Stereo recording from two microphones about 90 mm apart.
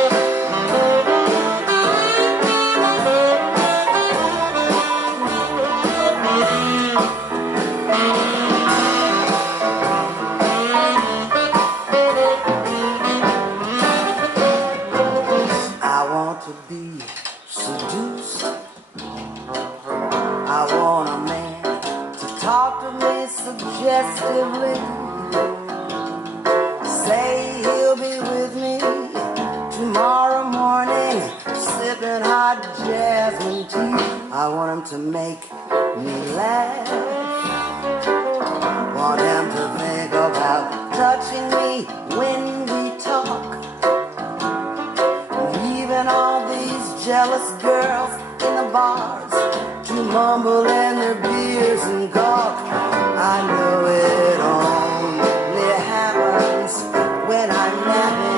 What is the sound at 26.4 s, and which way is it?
Music, 30° right (ahead or behind).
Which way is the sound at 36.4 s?
25° right (ahead or behind).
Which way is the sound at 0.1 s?
30° right (ahead or behind).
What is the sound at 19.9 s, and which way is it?
Music, 30° right (ahead or behind).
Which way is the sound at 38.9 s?
30° right (ahead or behind).